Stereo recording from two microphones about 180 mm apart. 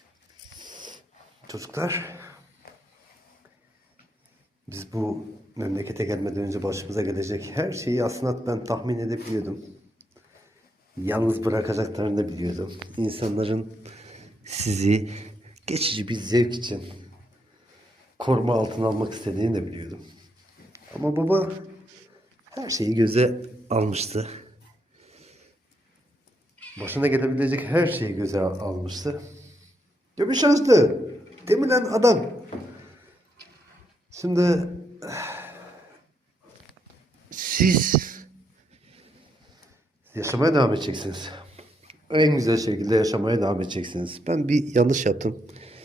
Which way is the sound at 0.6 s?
25° right (ahead or behind).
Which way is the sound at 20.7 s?
15° right (ahead or behind).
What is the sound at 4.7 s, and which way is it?
Speech, 15° right (ahead or behind).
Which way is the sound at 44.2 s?
40° right (ahead or behind).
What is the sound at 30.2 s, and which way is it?
A woman's voice, 20° right (ahead or behind).